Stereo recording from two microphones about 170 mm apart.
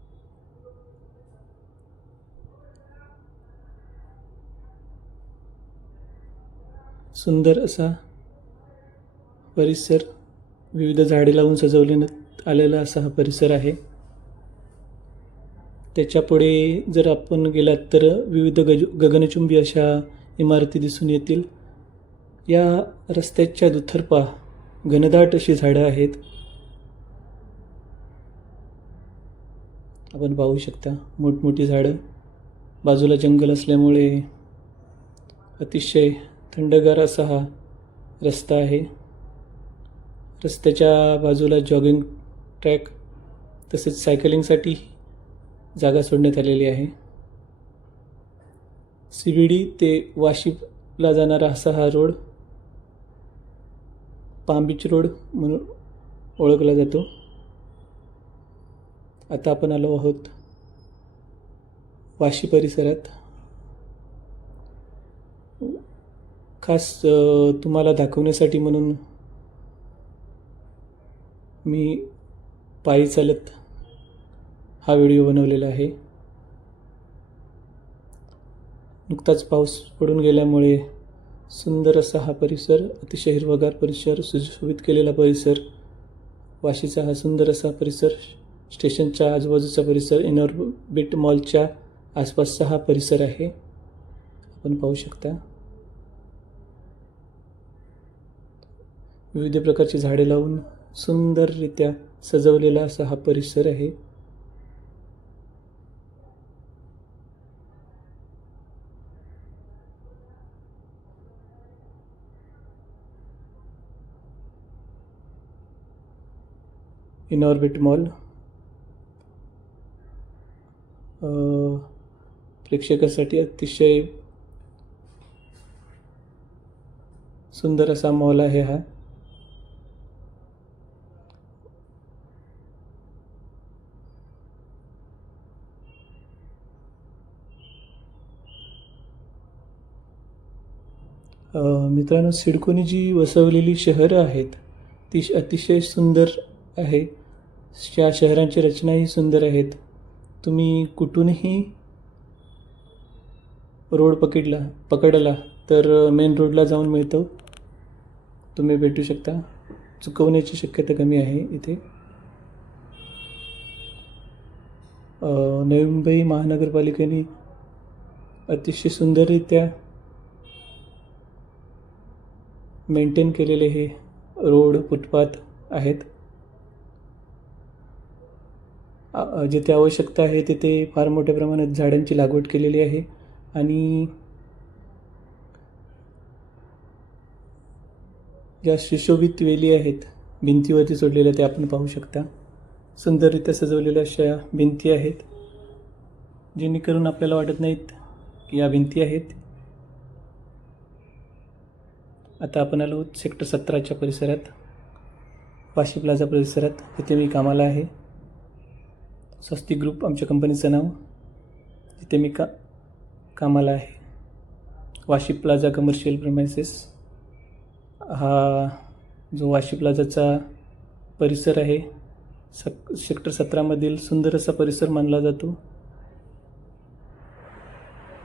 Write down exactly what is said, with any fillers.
सुंदर असा परिसर, विविध झाडे लावून सजवण्यात आलेला असा हा परिसर आहे. त्याच्या पुढे जर आपण गेलात तर विविध गज गगनचुंबी अशा इमारती दिसून येतील. या रस्त्याच्या दुतर्फा घनदाट अशी झाडं आहेत, आपण पाहू शकता. मोठमोठी झाडं, बाजूला जंगल असल्यामुळे अतिशय थंडगार असा हा रस्ता आहे. रस्त्याच्या बाजूला जॉगिंग ट्रॅक तसेच सायकलिंगसाठी जागा सोडण्यात आलेली आहे. सी बी डी ते वाशीला जाणारा असा हा रोड पाम बीच रोड म्हणून ओळखला जातो. आता आपण आलो आहोत वाशी परिसरात. खास तुम्हाला दाखवण्यासाठी म्हणून मी पायी चालत हा व्हिडिओ बनवलेला आहे. नुकताच पाऊस पडून गेल्यामुळे सुंदर असा हा परिसर, अतिशय हिरवागार परिसर, सुशोभित केलेला परिसर, वाशीचा हा सुंदर असा परिसर, स्टेशनच्या आजूबाजूचा परिसर, इनॉर्बिट मॉलच्या आसपासचा हा परिसर आहे, आपण पाहू शकता. विविध प्रकारची झाडे लावून सुंदररित्या सजवलेला असा हा परिसर आहे. इनॉर्बिट मॉल प्रेक्षकासाठी अतिशय सुंदर असा मॉल आहे हा. मित्रांनो, सिडकोनी जी वसवलेली शहरं आहेत ती अतिशय सुंदर आहे. त्या शहरांची रचनाही सुंदर आहेत. तुम्ही कुठूनही रोड पकडला पकडला तर मेन रोडला जाऊन मिळतो, तुम्ही भेटू शकता. चुकवण्याची शक्यता कमी आहे इथे. नवी मुंबई महानगरपालिकेने अतिशय सुंदररित्या मेंटेन केलेले हे रोड फुटपाथ आहेत. जिथे आवश्यकता आहे तिथे फार मोठ्या प्रमाणात झाडांची लागवड केलेली आहे आणि ज्या सुशोभित वेली आहेत भिंतीवरती सोडलेल्या त्या आपण पाहू शकता. सुंदररित्या सजवलेल्या अशा भिंती आहेत, जेणेकरून आपल्याला वाटत नाहीत की या भिंती आहेत. आता आपण आलो सेक्टर सतराच्या परिसरात, वाशी प्लाझा परिसरात, जिथे मी कामाला आहे. स्वस्तिक ग्रुप आमच्या कंपनीचं नाव, जिथे मी का कामाला आहे. वाशी प्लाझा कमर्शियल प्रेमायसेस हा जो वाशी प्लाझाचा परिसर आहे सक सेक्टर सतरामधील सुंदर असा परिसर मानला जातो.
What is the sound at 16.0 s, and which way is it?
Speech, 35° right (ahead or behind).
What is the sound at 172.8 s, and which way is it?
Speech, 25° right (ahead or behind).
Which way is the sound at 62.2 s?
35° right (ahead or behind).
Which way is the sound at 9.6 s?
45° right (ahead or behind).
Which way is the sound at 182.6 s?
25° right (ahead or behind).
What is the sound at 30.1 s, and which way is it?
Speech, 35° right (ahead or behind).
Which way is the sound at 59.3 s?
30° right (ahead or behind).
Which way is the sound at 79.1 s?
30° right (ahead or behind).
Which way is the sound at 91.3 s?
30° right (ahead or behind).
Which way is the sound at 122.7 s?
30° right (ahead or behind).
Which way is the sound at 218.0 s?
15° right (ahead or behind).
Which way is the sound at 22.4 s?
40° right (ahead or behind).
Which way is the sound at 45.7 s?
40° right (ahead or behind).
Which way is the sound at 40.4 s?
40° right (ahead or behind).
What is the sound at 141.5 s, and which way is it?
Speech, 20° right (ahead or behind).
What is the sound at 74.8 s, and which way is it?
A man's voice, 35° right (ahead or behind).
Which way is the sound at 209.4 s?
10° right (ahead or behind).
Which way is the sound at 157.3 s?
25° left (ahead or behind).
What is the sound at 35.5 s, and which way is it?
Speech, 40° right (ahead or behind).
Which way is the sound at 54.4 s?
30° right (ahead or behind).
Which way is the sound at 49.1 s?
35° right (ahead or behind).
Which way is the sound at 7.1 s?
45° right (ahead or behind).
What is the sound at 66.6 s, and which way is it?
Speech, 35° right (ahead or behind).